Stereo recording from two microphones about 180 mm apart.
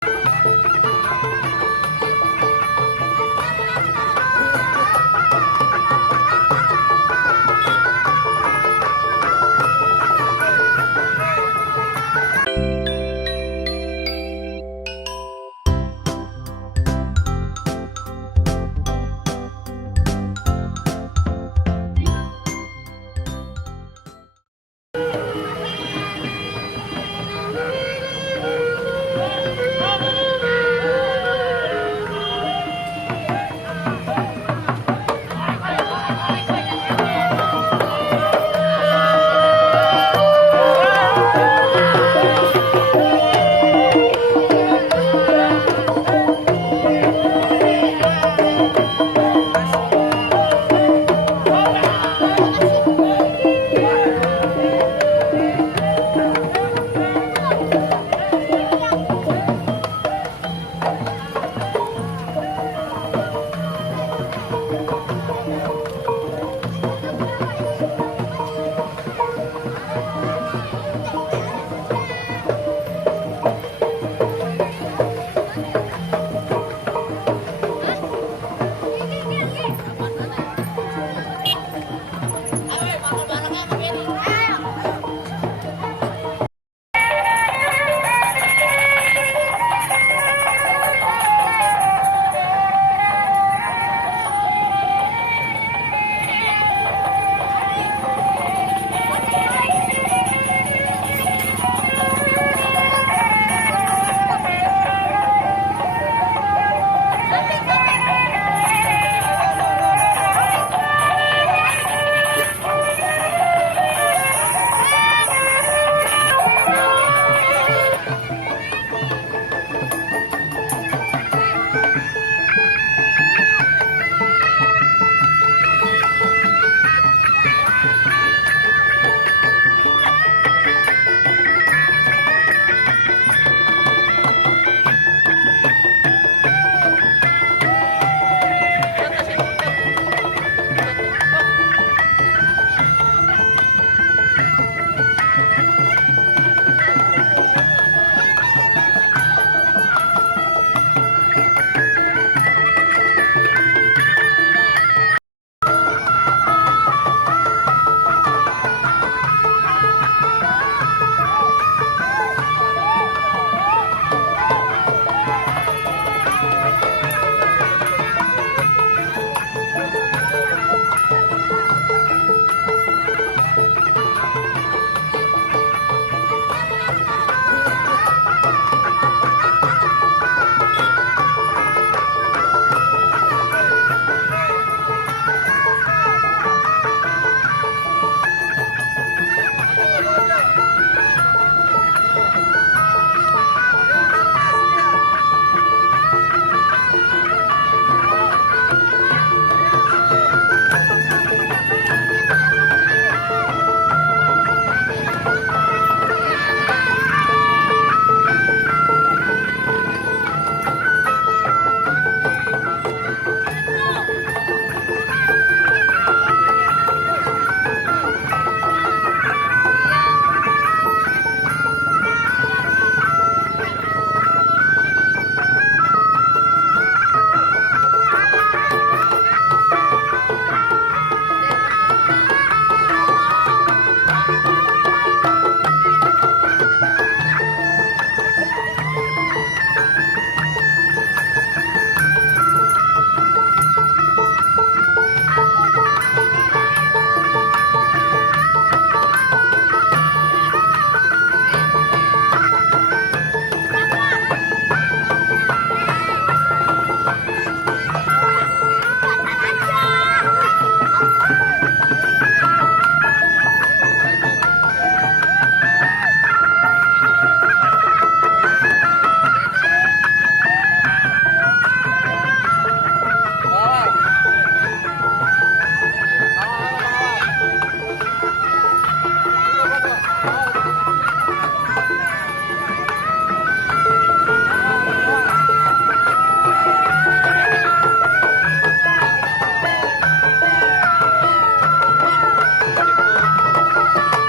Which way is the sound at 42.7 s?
40° left (ahead or behind).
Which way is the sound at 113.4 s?
5° right (ahead or behind).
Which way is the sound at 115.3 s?
15° right (ahead or behind).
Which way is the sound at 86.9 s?
10° right (ahead or behind).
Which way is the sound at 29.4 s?
5° right (ahead or behind).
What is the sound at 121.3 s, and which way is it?
Music, 55° left (ahead or behind).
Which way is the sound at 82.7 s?
30° left (ahead or behind).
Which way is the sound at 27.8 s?
5° right (ahead or behind).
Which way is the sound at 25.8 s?
5° right (ahead or behind).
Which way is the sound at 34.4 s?
10° left (ahead or behind).